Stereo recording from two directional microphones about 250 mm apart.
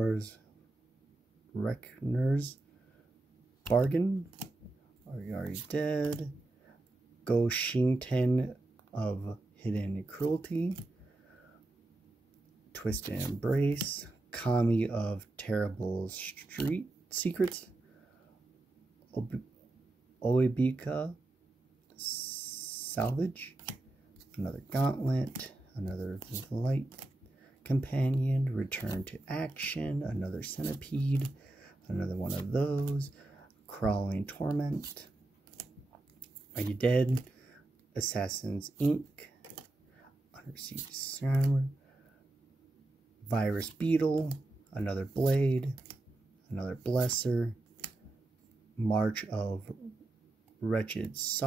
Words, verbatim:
Reckoner's Bargain. Are you already dead? Go Shinten of Hidden Cruelty. Twisted Embrace. Kami of Terrible Street Secrets. Ob Oibika Salvage. Another Gauntlet. Another Light Companion. Return to Action. Another Centipede. Another one of those. Crawling Torment. Are You Dead? Assassins Incorporated. Undersea Slammer. Virus Beetle. Another Blade. Another Blesser. March of Wretched Sorrow.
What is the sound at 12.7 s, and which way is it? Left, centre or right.
Speech, centre.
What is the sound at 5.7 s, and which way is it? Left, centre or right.
Speech, centre.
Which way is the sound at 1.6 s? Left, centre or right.
Centre.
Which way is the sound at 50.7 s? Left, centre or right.
Centre.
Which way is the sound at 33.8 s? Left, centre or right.
Centre.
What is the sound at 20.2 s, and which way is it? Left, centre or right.
Speech, centre.